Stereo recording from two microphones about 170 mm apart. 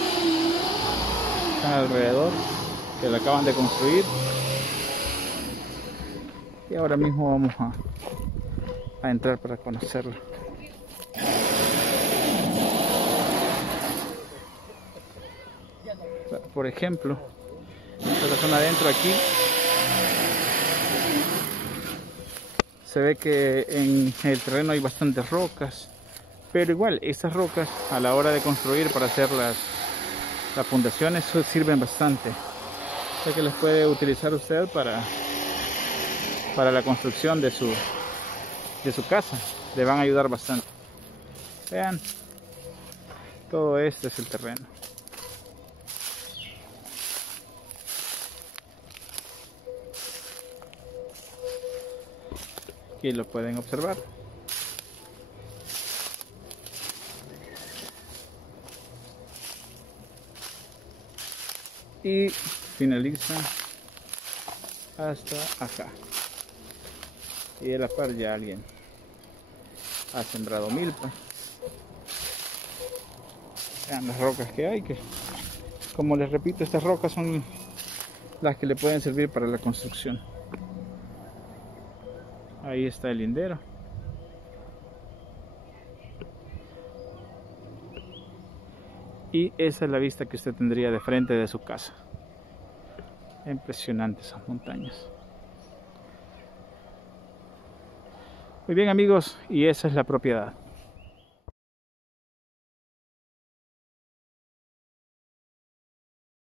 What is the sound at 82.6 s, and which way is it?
Speech, 5° right (ahead or behind).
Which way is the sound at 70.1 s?
20° right (ahead or behind).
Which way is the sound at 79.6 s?
35° right (ahead or behind).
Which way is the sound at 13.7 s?
20° right (ahead or behind).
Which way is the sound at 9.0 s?
15° right (ahead or behind).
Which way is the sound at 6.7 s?
25° right (ahead or behind).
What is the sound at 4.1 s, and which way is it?
Vehicle, 45° right (ahead or behind).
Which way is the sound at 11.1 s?
50° right (ahead or behind).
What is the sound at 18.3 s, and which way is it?
Vehicle, 40° right (ahead or behind).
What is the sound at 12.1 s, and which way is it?
Vehicle, 45° right (ahead or behind).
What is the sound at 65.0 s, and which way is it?
Speech, 5° right (ahead or behind).